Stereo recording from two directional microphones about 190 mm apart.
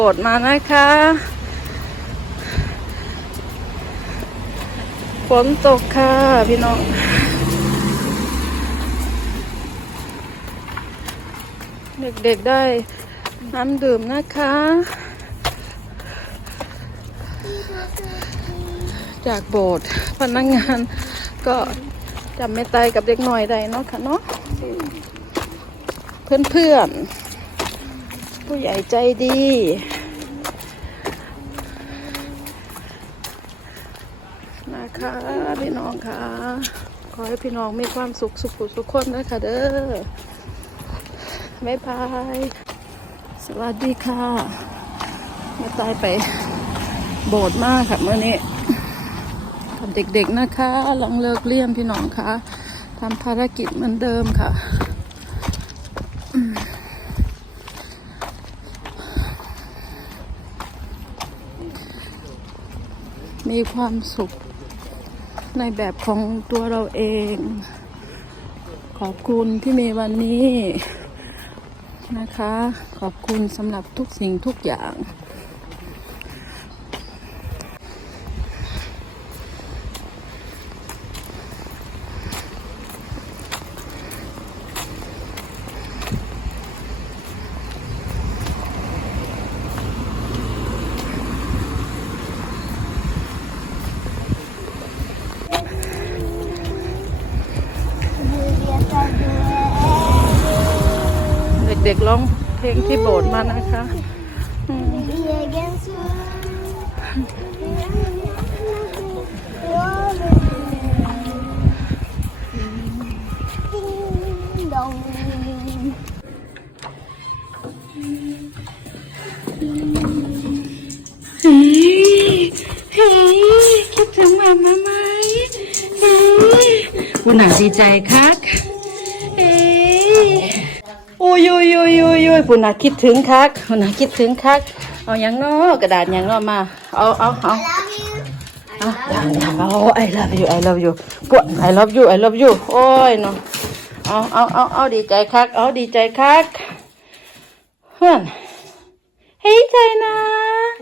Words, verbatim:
โดดมานะคะฝนตกค่ะพี่น้องเด็กๆได้น้ำดื่มนะคะจากโบสถ์พนักงานก็จำไม่ตายกับเด็กหน่อยใดเนาะค่ะเนาะเพื่อนๆผู้ใหญ่ใจดีนะคะพี่น้องค่ะขอให้พี่น้องมีความสุขสุขทุกคนนะคะเด้อบ๊ายบายสวัสดีค่ะมาตายไปโบสถ์มากค่ะเมื่อนี้กับเด็กๆนะคะหลังเลิกเรียนพี่น้องค่ะทำภารกิจเหมือนเดิมค่ะมีความสุขในแบบของตัวเราเองขอบคุณที่มีวันนี้นะคะขอบคุณสำหรับทุกสิ่งทุกอย่างเด็กร้องเพลงที่โบสถ์มานะคะเฮ้ยเฮ้ยคิดถึงมาม่าไหมเฮ้ยคุณหนาดีใจคักเฮ้ยโอ้ยโอ้ยโอ้ยโอ้ยโอ้ยปุ่นน่ะคิดถึงคักปุ่นน่ะคิดถึงคักเอาอย่างน้อกระดาษอย่างน้อมาเอาเอาเอาเอาเอา I love you I love you ปุ่น I love you I love you โอ้ยเนาะเอาเอาเอาเอาดีใจคักเอาดีใจคักเพื่อนเฮ้ยใจนะ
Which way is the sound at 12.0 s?
10° left (ahead or behind).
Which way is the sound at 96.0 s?
10° left (ahead or behind).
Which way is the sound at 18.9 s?
20° left (ahead or behind).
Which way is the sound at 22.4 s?
15° left (ahead or behind).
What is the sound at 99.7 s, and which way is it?
Music, 35° right (ahead or behind).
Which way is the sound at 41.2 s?
20° left (ahead or behind).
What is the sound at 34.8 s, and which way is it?
Speech, 10° left (ahead or behind).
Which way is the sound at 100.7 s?
25° right (ahead or behind).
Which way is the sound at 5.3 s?
10° left (ahead or behind).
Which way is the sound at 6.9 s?
10° left (ahead or behind).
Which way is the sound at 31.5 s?
5° left (ahead or behind).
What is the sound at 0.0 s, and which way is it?
Speech, 10° left (ahead or behind).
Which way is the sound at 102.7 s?
10° left (ahead or behind).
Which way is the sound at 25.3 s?
Centre (ahead or behind).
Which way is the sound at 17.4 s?
20° left (ahead or behind).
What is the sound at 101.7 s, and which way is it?
Music, 5° left (ahead or behind).